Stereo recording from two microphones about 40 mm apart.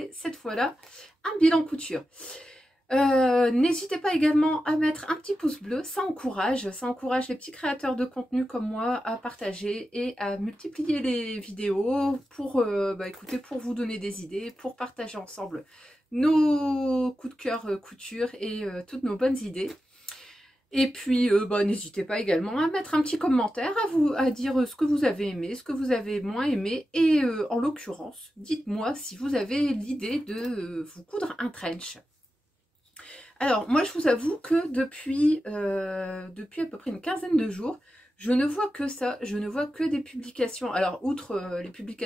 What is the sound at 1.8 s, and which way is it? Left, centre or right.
Speech, centre.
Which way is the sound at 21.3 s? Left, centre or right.
Left.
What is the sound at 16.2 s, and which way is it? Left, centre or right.
Speech, left.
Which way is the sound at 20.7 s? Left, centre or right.
Centre.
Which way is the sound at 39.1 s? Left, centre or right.
Centre.